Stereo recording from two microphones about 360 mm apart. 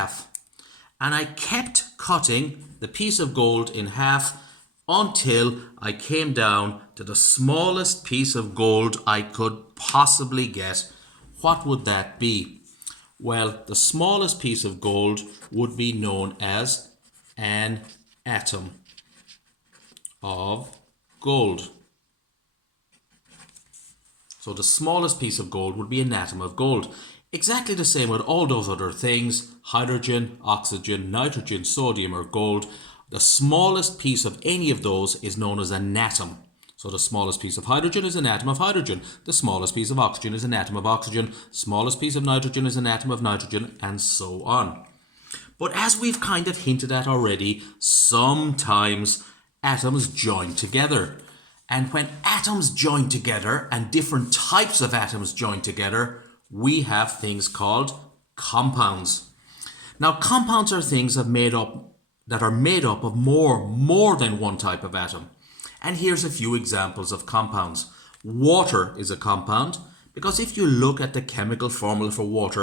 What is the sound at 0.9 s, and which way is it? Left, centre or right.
Speech, centre.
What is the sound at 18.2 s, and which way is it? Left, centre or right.
Speech, centre.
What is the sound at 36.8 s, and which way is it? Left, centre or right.
Speech, centre.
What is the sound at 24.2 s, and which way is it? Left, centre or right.
Speech, centre.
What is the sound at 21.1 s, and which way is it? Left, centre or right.
Speech, centre.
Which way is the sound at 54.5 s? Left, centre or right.
Centre.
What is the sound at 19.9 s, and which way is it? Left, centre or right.
Typing, centre.